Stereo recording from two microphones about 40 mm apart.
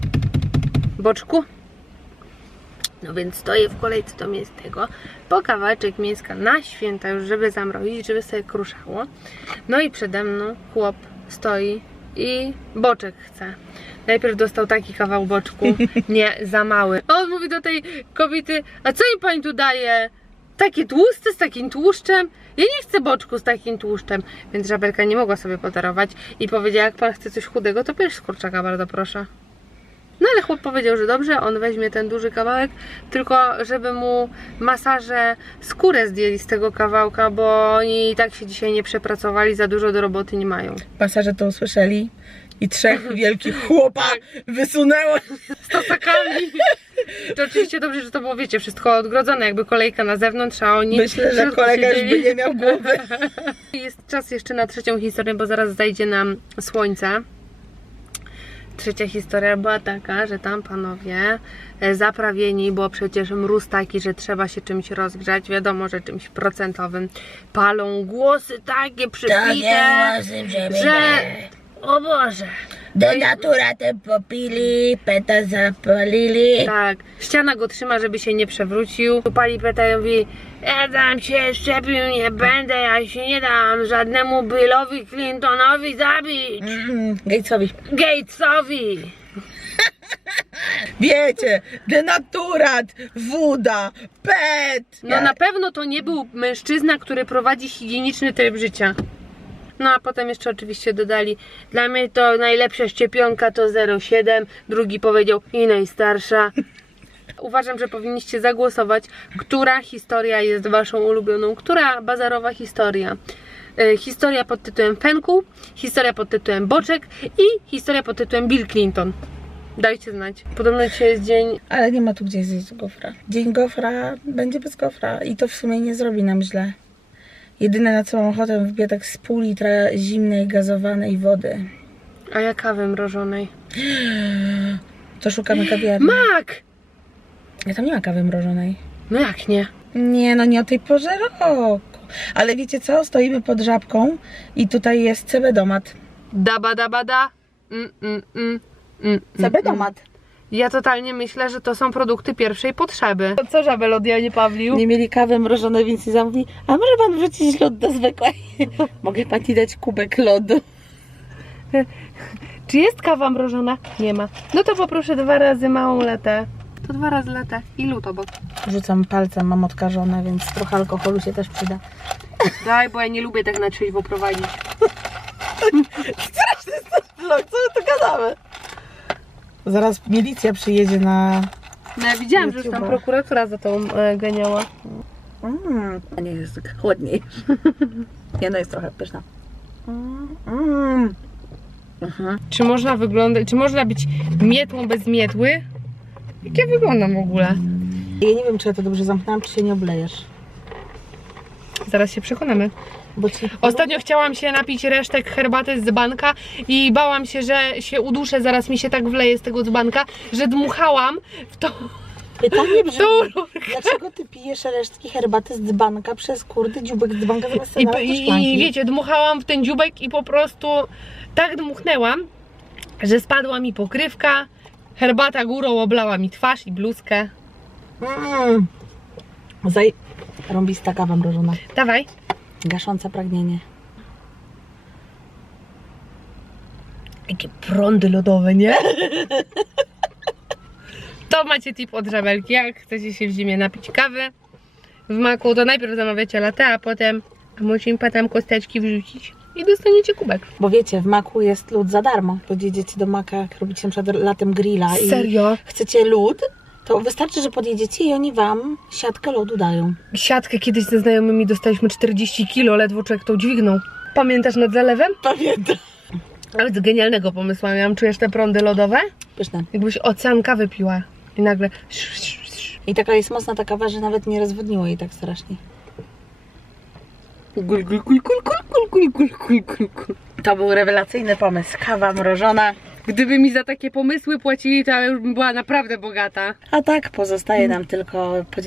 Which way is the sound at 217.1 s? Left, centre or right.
Centre.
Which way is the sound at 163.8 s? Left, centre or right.
Centre.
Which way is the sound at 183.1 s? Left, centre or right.
Centre.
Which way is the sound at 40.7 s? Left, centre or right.
Centre.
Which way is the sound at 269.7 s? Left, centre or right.
Centre.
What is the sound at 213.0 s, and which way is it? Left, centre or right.
Speech, centre.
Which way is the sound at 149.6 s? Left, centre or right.
Centre.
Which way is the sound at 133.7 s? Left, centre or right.
Centre.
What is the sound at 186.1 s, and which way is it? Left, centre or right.
Speech, centre.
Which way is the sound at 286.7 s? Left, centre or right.
Centre.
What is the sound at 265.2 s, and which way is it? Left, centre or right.
Speech, centre.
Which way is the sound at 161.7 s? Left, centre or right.
Centre.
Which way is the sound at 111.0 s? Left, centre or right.
Centre.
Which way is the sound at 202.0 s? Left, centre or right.
Centre.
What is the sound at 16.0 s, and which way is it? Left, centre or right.
Speech, centre.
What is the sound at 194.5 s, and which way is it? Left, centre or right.
Speech, centre.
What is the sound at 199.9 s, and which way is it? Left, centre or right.
Speech, right.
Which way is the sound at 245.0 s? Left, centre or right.
Centre.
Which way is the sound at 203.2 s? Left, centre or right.
Centre.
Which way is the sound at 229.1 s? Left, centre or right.
Right.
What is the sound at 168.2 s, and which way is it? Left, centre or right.
Speech, centre.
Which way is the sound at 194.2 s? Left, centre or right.
Right.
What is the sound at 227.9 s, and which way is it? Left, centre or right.
Speech, right.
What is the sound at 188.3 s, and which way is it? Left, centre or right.
Speech, centre.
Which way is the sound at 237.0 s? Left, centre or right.
Centre.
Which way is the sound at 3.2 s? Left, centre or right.
Centre.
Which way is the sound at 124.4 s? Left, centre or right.
Right.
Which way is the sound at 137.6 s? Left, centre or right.
Centre.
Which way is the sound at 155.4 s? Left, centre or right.
Centre.